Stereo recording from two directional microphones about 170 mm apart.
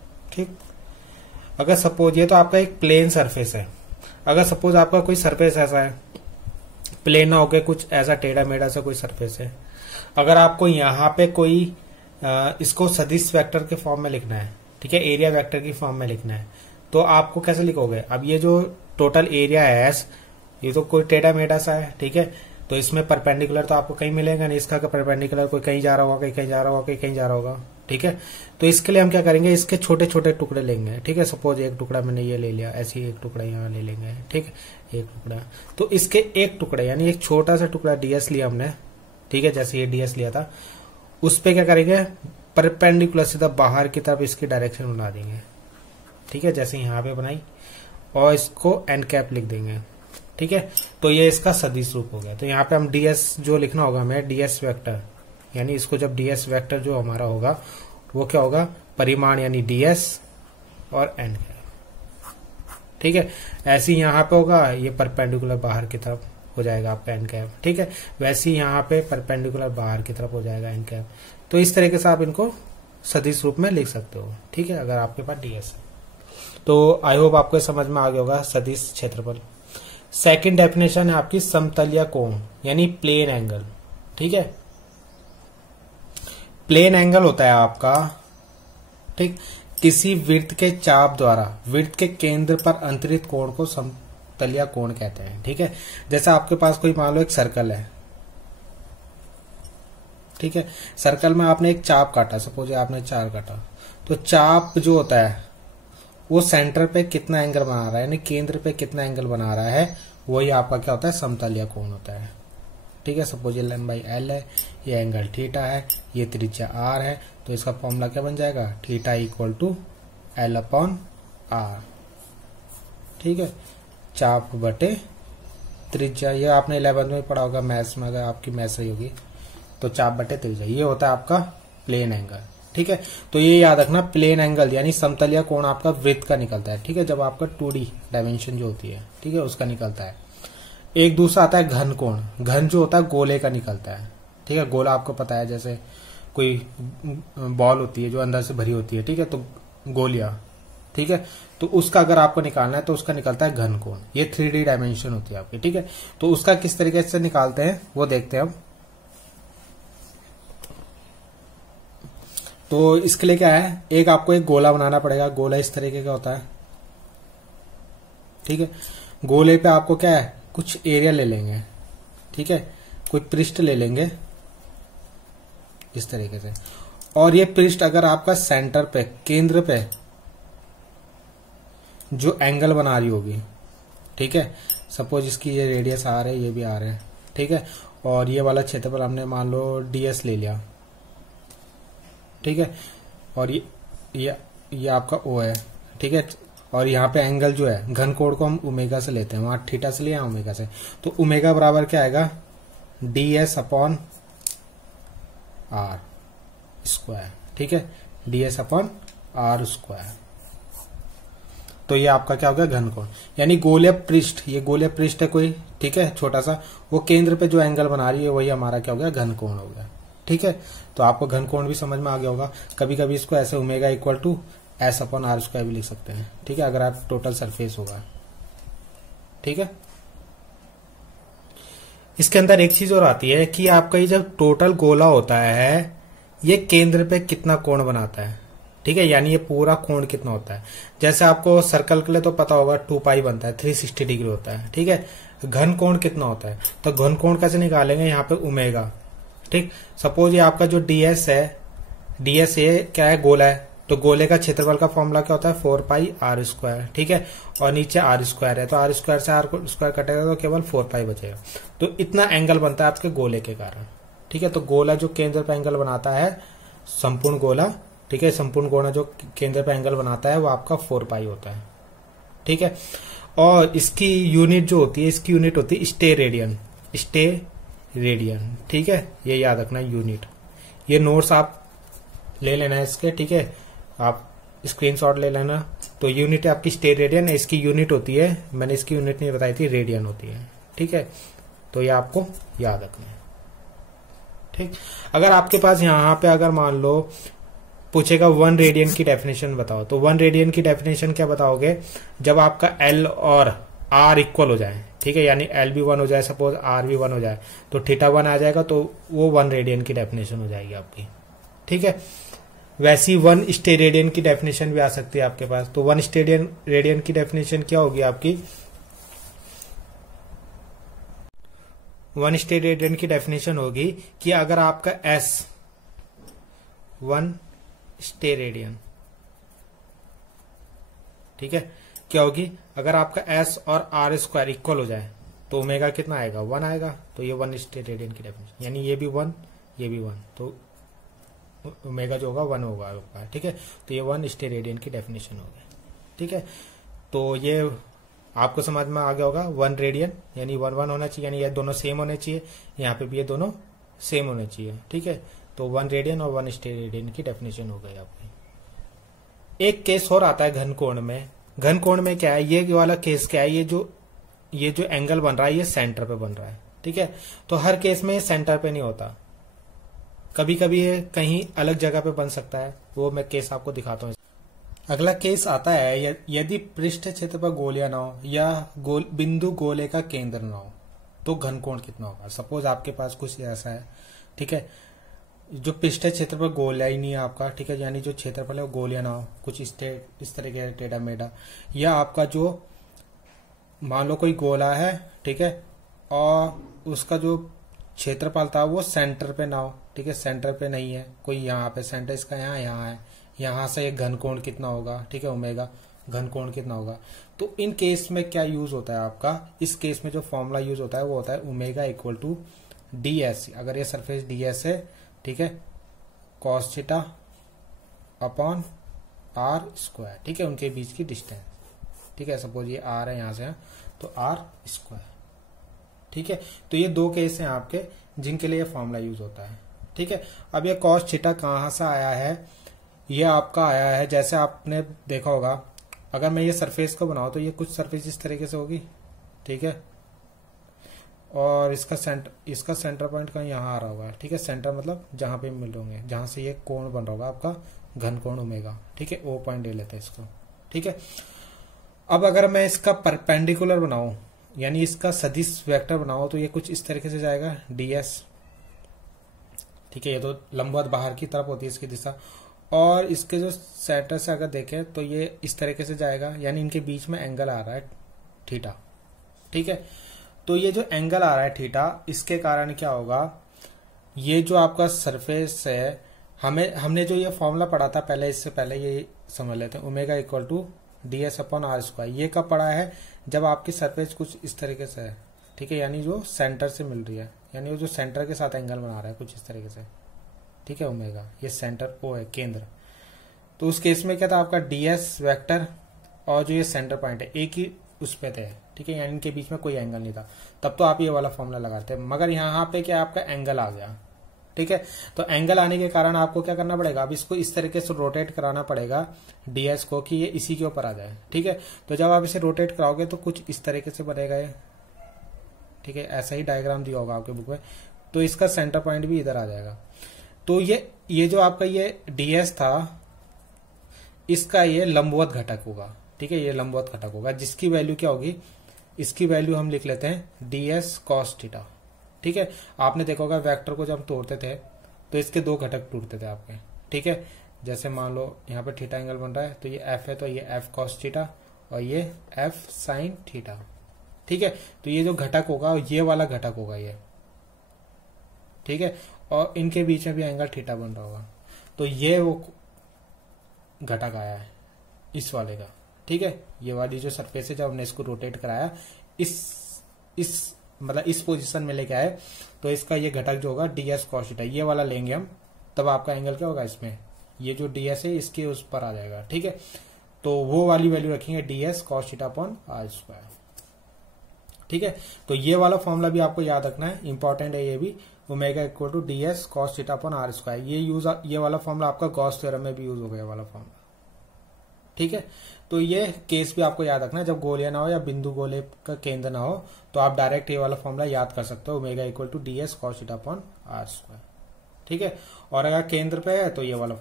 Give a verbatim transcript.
ठीक। अगर सपोज ये तो आपका एक प्लेन सरफेस है, अगर सपोज आपका कोई सरफेस ऐसा है, प्लेन होके कुछ ऐसा टेढ़ा मेढ़ा सा कोई सरफेस है, अगर आपको यहाँ पे कोई आ, इसको सदिश वेक्टर के फॉर्म में लिखना है, ठीक है, एरिया वेक्टर की फॉर्म में लिखना है, तो आपको कैसे लिखोगे? अब ये जो टोटल एरिया है एस, ये तो कोई टेढ़ा मेढ़ा सा है, ठीक है, तो इसमें परपेंडिकुलर तो आपको कहीं मिलेगा नहीं, इसका परपेंडिकुलर कोई कहीं जा रहा होगा, कहीं कहीं जा रहा होगा, कहीं कहीं जा रहा होगा, ठीक है। तो इसके लिए हम क्या करेंगे, इसके छोटे छोटे टुकड़े लेंगे, ठीक है। सपोज एक टुकड़ा मैंने ये ले लिया, ऐसे ही एक टुकड़ा यहाँ ले लेंगे, ठीक है, एक टुकड़ा, तो इसके एक टुकड़े यानी एक छोटा सा टुकड़ा डीएस लिया हमने, ठीक है, जैसे ये डीएस लिया था, उस पे क्या करेंगे, परपेंडिकुलर सीधा बाहर की तरफ इसकी डायरेक्शन बना देंगे, ठीक है, जैसे यहाँ पे बनाई, और इसको एन कैप लिख देंगे, ठीक है। तो ये इसका सदिश रूप हो गया। तो यहाँ पे हम डीएस जो लिखना होगा हमें, डीएस वेक्टर, यानी इसको जब डीएस वेक्टर जो हमारा होगा वो क्या होगा, परिमाण यानी डीएस और एन कैप, ठीक है। ऐसे ही यहाँ पे होगा, ये परपेंडिकुलर बाहर की तरफ हो जाएगा आपका एन कैप, ठीक है। वैसे ही यहाँ पे परपेंडिकुलर बाहर की तरफ हो जाएगा एन कैप। तो इस तरीके से आप इनको सदिश रूप में लिख सकते हो, ठीक है, अगर आपके पास डीएस है। तो आई होप आपको समझ में आ गया होगा सदिश क्षेत्रफल। सेकंड डेफिनेशन है आपकी समतलीय कोण यानी प्लेन एंगल, ठीक है। प्लेन एंगल होता है आपका, ठीक, किसी वृत्त के चाप द्वारा वृत्त के केंद्र पर अंतरित कोण को समतलीय कोण कहते हैं, ठीक है। जैसे आपके पास कोई मान लो एक सर्कल है, ठीक है, सर्कल में आपने एक चाप काटा, सपोज आपने चार काटा, तो चाप जो होता है वो सेंटर पे कितना एंगल बना रहा है, यानी केंद्र पे कितना एंगल बना रहा है, वही आपका क्या होता है, समतलीय कोण होता है, ठीक है। सपोज ये लंबाई एल है, ये एंगल थीटा है, ये त्रिज्या आर है, तो इसका फॉर्मूला क्या बन जाएगा, theta equal to L upon are, ठीक है, चाप बटे त्रिज्या। ये आपने इलेवेंथ में पढ़ा होगा मैथ्स में, अगर आपकी मैथ्स सही होगी तो चाप बटे त्रिज्या, ये होता है आपका प्लेन एंगल, ठीक है। तो ये याद रखना, प्लेन एंगल यानी समतलीय कोण आपका वृत्त का निकलता है, ठीक है, जब आपका टू डी डायमेंशन जो होती है, ठीक है, उसका निकलता है। एक दूसरा आता है घन कोण, घन जो होता है गोले का निकलता है, ठीक है। गोला आपको पता है, जैसे कोई बॉल होती है जो अंदर से भरी होती है, ठीक है, तो गोलियां, ठीक है, तो उसका अगर आपको निकालना है तो उसका निकलता है घन कोण। ये थ्री डी डायमेंशन होती है आपकी, ठीक है। तो उसका किस तरीके से निकालते हैं वो देखते हैं हम। तो इसके लिए क्या है, एक आपको एक गोला बनाना पड़ेगा। गोला इस तरीके का होता है, ठीक है। गोले पे आपको क्या है, कुछ एरिया ले लेंगे, ठीक है, कोई पृष्ठ ले लेंगे इस तरीके से। और ये पृष्ठ अगर आपका सेंटर पे, केंद्र पे जो एंगल बना रही होगी, ठीक है, सपोज इसकी ये रेडियस आ रहे, ये भी आ रहे हैं, ठीक है, और ये वाला क्षेत्रफल हमने मान लो डीएस ले लिया, ठीक है, और ये ये ये आपका ओ है, ठीक है, और यहाँ पे एंगल जो है घन कोण को हम ओमेगा से लेते हैं, वहां थीटा से लिया ओमेगा से, तो ओमेगा बराबर क्या आएगा, D S upon are square, ठीक है, D S upon are square. तो ये आपका क्या हो गया, घन कोण। यानी गोलीय पृष्ठ, ये गोलीय पृष्ठ है कोई, ठीक है, छोटा सा, वो केंद्र पे जो एंगल बना रही है वही हमारा क्या हो गया, घन कोण हो गया, ठीक है। तो आपको घन कोण भी समझ में आ गया होगा। कभी कभी इसको ऐसे omega equal to S upon are square भी लिख सकते हैं, ठीक है, अगर आप टोटल सरफेस होगा, ठीक है। इसके अंदर एक चीज और आती है कि आपका ये जब टोटल गोला होता है, ये केंद्र पे कितना कोण बनाता है, ठीक है, यानी ये पूरा कोण कितना होता है। जैसे आपको सर्कल के लिए तो पता होगा टू पाई बनता है, थ्री सिक्सटी डिग्री होता है, ठीक है। घन कोण कितना होता है, तो घन कोण कैसे निकालेंगे, यहाँ पे ओमेगा, ठीक। सपोज ये आपका जो डीएस है, डीएस ये क्या है, गोला है, तो गोले का क्षेत्रफल का फॉर्मूला क्या होता है, फोर पाई आर स्क्वायर, ठीक है, और नीचे आर स्क्वायर है, तो आर स्क्वायर से आर स्क्वायर कटेगा तो केवल फोर पाई बचेगा। तो इतना एंगल बनता है आपके गोले के कारण, ठीक है। तो गोला जो केंद्र पे एंगल बनाता है, संपूर्ण गोला, ठीक है, संपूर्ण गोला जो केंद्र पे एंगल बनाता है वो आपका फोर पाई होता है, ठीक है। और इसकी यूनिट जो होती है, इसकी यूनिट होती है स्टे रेडियन, स्टे रेडियन, ठीक है, ये याद रखना यूनिट। ये नोट्स आप ले लेना है इसके, ठीक है, आप स्क्रीनशॉट ले लेना। तो यूनिट आपकी स्टे रेडियन है, इसकी यूनिट होती है, मैंने इसकी यूनिट नहीं बताई थी, रेडियन होती है, ठीक है। तो ये आपको याद रखना है, ठीक। अगर आपके पास यहाँ पे अगर मान लो पूछेगा वन रेडियन की डेफिनेशन बताओ, तो वन रेडियन की डेफिनेशन क्या बताओगे, जब आपका एल और आर इक्वल हो जाए, ठीक है, यानी एल भी वन हो जाए, सपोज आर भी वन हो जाए, तो थीटा वन आ जाएगा, तो वो वन रेडियन की डेफिनेशन हो जाएगी आपकी, ठीक है। वैसी वन स्टेरेडियन की डेफिनेशन भी आ सकती है आपके पास। तो वन स्टेरेडियन रेडियन की डेफिनेशन क्या होगी आपकी? वन स्टेरेडियन की डेफिनेशन होगी कि अगर आपका एस वन स्टेरेडियन, ठीक है, क्या होगी? अगर आपका एस और आर स्क्वायर इक्वल हो जाए तो ओमेगा कितना आएगा? वन आएगा। तो ये वन स्टेरेडियन की डेफिनेशन, यानी ये भी वन, ये भी वन, तो ओमेगा जो होगा वन होगा, ठीक है। तो ये वन स्टेरेडियन की डेफिनेशन हो गई, ठीक है। तो ये आपको समझ में आ गया होगा। वन रेडियन यानी वन वन होना चाहिए, यानी ये दोनों सेम होने चाहिए, यहाँ पे भी ये दोनों सेम होने चाहिए, ठीक है। तो वन रेडियन और वन स्टेरेडियन की डेफिनेशन हो गई आपकी। एक केस और आता है घन कोण में। घन कोण में क्या है? ये वाला केस क्या है? ये जो ये जो एंगल बन रहा है ये सेंटर पे बन रहा है, ठीक है। तो हर केस में सेंटर पे नहीं होता, कभी कभी ये कहीं अलग जगह पे बन सकता है, वो मैं केस आपको दिखाता हूँ। अगला केस आता है यदि पृष्ठ क्षेत्र पर गोलियां ना हो या गोल बिंदु गोले का केंद्र ना हो तो घन कोण कितना होगा। सपोज आपके पास कुछ ऐसा है, ठीक है, जो पृष्ठ क्षेत्र पर गोला ही नहीं है आपका, ठीक है, यानी जो क्षेत्रफल है वो गोलियां ना हो, कुछ इस, इस तरह के टेढ़ा मेढ़ा, या आपका जो मान लो कोई गोला है, ठीक है, और उसका जो क्षेत्रफल था वो सेंटर पे ना हो, ठीक है, सेंटर पे नहीं है कोई, यहाँ पे सेंटर इसका यहाँ यहाँ है, यहाँ से एक घन कोण कितना होगा, ठीक है, ओमेगा घन कोण कितना होगा। तो इन केस में क्या यूज होता है आपका? इस केस में जो फॉर्मूला यूज होता है वो होता है omega equal to D S. अगर ये सरफेस डी एस है, ठीक है, cos theta upon are square, ठीक है, उनके बीच की डिस्टेंस, ठीक है, सपोज ये आर है यहाँ से, तो आर स्क्वायर, ठीक है। तो ये दो केस हैं आपके जिनके लिए फॉर्मूला यूज होता है, ठीक है। अब ये कॉस थीटा कहां से आया है? ये आपका आया है, जैसे आपने देखा होगा, अगर मैं ये सरफेस को बनाऊं तो ये कुछ सरफेस इस तरीके से होगी, ठीक है, और इसका सेंटर इसका सेंटर पॉइंट कहीं यहाँ आ रहा होगा, ठीक है, सेंटर मतलब जहां पे मिल होंगे, जहां से ये कोण बन रहा होगा आपका घन कोण ओमेगा, ठीक है, ओ पॉइंट ले लेते हैं इसको, ठीक है। अब अगर मैं इसका परपेंडिकुलर बनाऊं यानी इसका सदिश वेक्टर बनाओ तो ये कुछ इस तरीके से जाएगा ds, ठीक है, ये तो लंबवत बाहर की तरफ होती है इसकी दिशा, और इसके जो सेंटर से अगर देखें तो ये इस तरीके से जाएगा, यानी इनके बीच में एंगल आ रहा है थीटा, ठीक है। तो ये जो एंगल आ रहा है थीटा, इसके कारण क्या होगा, ये जो आपका सरफेस है, हमें हमने जो ये फॉर्मूला पढ़ा था पहले, इससे पहले ये समझ लेते हैं, omega equal to D S upon are square. ये कब पड़ा है? जब आपकी सरफेस कुछ इस तरीके से है, ठीक है, यानी जो सेंटर से मिल रही है, यानी वो जो सेंटर के साथ एंगल बना रहा है कुछ इस तरीके से, ठीक है, ओमेगा, ये सेंटर ओ है, केंद्र। तो उस केस में क्या था आपका डी एस वेक्टर और जो ये सेंटर पॉइंट है एक ही उस पे थे, ठीक है, यानी इनके बीच में कोई एंगल नहीं था, तब तो आप ये वाला फॉर्मूला लगाते हैं। मगर यहाँ पे क्या आपका एंगल आ गया, ठीक है। तो एंगल आने के कारण आपको क्या करना पड़ेगा? अब इसको इस तरीके से रोटेट कराना पड़ेगा डीएस को कि ये इसी के ऊपर आ जाए, ठीक है। तो जब आप इसे रोटेट कराओगे तो कुछ इस तरीके से बनेगा ये, ठीक है, ऐसा ही डायग्राम दिया होगा आपके बुक में। तो इसका सेंटर पॉइंट भी इधर आ जाएगा। तो ये ये जो आपका ये डीएस था, इसका ये लंबवत घटक होगा, ठीक है, ये लंबवत घटक होगा, जिसकी वैल्यू क्या होगी? इसकी वैल्यू हम लिख लेते हैं डीएस कॉस थीटा, ठीक है। आपने देखा होगा वेक्टर को जब तोड़ते थे तो इसके दो घटक टूटते थे आपके, ठीक है। जैसे मान लो यहाँ पे थीटा एंगल बन रहा है, तो ये एफ है, तो ये एफ कॉस थीटा और ये एफ साइन थीटा, ठीक है। तो ये जो घटक होगा ये वाला घटक होगा ये, ठीक है, और इनके बीच में भी एंगल थीटा बन रहा होगा। तो ये वो घटक आया है इस वाले का, ठीक है। ये वाली जो सरफेस है, जब हमने इसको रोटेट कराया इस इस मतलब इस पोजीशन में लेके आए, तो इसका ये घटक जो होगा डीएस कॉस थीटा, ये वाला लेंगे हम, तब आपका एंगल क्या होगा इसमें, ये जो डीएस है इसके उस पर आ जाएगा, ठीक है। तो वो वाली वैल्यू रखेंगे DS cos theta upon are square, ठीक है। तो ये वाला फॉर्मूला भी आपको याद रखना है, इंपॉर्टेंट है ये भी, omega equal to DS cos theta upon are square. ये यूज ये वाला फॉर्मूला आपका गॉस थ्योरम में भी यूज हो गया वाला फॉर्मूला, ठीक है। तो ये केस भी आपको याद रखना है, जब गोलियां ना हो या बिंदु गोले का केंद्र ना हो तो आप डायरेक्ट ये वाला फॉर्मूला याद कर सकते हो, omega equal to DS cos theta upon are square, ठीक है। और अगर केंद्र पे है तो ये वाला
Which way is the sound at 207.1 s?
40° right (ahead or behind).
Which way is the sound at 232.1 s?
50° right (ahead or behind).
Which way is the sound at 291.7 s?
55° right (ahead or behind).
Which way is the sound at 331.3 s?
50° right (ahead or behind).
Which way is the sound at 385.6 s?
40° right (ahead or behind).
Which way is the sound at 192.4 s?
35° right (ahead or behind).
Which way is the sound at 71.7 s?
55° right (ahead or behind).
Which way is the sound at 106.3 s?
40° right (ahead or behind).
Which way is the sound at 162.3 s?
30° right (ahead or behind).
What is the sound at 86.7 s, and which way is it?
Speech, 30° right (ahead or behind).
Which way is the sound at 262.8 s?
50° right (ahead or behind).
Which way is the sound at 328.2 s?
50° right (ahead or behind).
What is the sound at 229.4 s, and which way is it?
Speech, 30° right (ahead or behind).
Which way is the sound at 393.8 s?
45° right (ahead or behind).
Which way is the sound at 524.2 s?
45° right (ahead or behind).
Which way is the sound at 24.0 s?
45° right (ahead or behind).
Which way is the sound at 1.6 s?
45° right (ahead or behind).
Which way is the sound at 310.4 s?
50° right (ahead or behind).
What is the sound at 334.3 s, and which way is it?
Speech, 50° right (ahead or behind).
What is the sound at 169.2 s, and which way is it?
Speech, 35° right (ahead or behind).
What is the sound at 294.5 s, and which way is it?
Speech, 35° right (ahead or behind).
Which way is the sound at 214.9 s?
35° right (ahead or behind).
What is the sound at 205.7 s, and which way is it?
Speech, 45° right (ahead or behind).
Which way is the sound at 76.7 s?
35° right (ahead or behind).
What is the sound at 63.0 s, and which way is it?
Speech, 50° right (ahead or behind).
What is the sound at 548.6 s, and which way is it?
Speech, 45° right (ahead or behind).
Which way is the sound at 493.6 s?
45° right (ahead or behind).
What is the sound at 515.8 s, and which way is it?
Speech, 45° right (ahead or behind).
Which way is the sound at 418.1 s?
45° right (ahead or behind).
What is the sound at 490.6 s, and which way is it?
Speech, 45° right (ahead or behind).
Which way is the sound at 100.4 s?
40° right (ahead or behind).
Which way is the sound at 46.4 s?
55° right (ahead or behind).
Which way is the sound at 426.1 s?
30° right (ahead or behind).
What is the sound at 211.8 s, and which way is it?
Speech, 25° right (ahead or behind).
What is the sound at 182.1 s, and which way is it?
Speech, 35° right (ahead or behind).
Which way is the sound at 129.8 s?
25° right (ahead or behind).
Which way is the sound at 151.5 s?
30° right (ahead or behind).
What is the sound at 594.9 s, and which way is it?
Speech, 35° right (ahead or behind).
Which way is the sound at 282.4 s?
35° right (ahead or behind).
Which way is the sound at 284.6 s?
35° right (ahead or behind).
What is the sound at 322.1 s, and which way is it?
Speech, 45° right (ahead or behind).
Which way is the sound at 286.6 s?
50° right (ahead or behind).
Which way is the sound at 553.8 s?
35° right (ahead or behind).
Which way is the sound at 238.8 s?
50° right (ahead or behind).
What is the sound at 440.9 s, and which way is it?
Speech, 45° right (ahead or behind).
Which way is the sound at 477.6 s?
40° right (ahead or behind).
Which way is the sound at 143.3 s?
25° right (ahead or behind).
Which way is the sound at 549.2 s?
45° right (ahead or behind).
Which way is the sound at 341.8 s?
45° right (ahead or behind).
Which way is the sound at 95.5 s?
40° right (ahead or behind).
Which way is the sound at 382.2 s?
40° right (ahead or behind).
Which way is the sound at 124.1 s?
40° right (ahead or behind).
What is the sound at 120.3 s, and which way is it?
Speech, 40° right (ahead or behind).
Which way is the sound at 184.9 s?
35° right (ahead or behind).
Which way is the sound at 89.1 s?
35° right (ahead or behind).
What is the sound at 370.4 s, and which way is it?
Speech, 45° right (ahead or behind).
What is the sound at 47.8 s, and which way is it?
Speech, 60° right (ahead or behind).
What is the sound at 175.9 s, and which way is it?
Speech, 35° right (ahead or behind).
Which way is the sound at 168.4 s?
40° right (ahead or behind).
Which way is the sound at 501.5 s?
35° right (ahead or behind).